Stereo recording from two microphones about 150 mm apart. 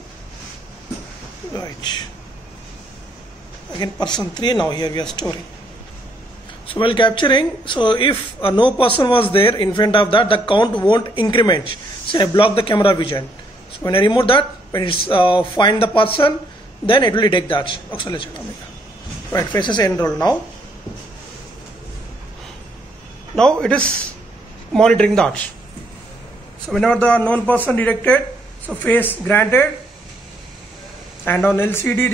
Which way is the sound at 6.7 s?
35° left (ahead or behind).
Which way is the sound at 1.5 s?
25° left (ahead or behind).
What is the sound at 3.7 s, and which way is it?
Speech, 30° left (ahead or behind).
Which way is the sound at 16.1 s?
35° left (ahead or behind).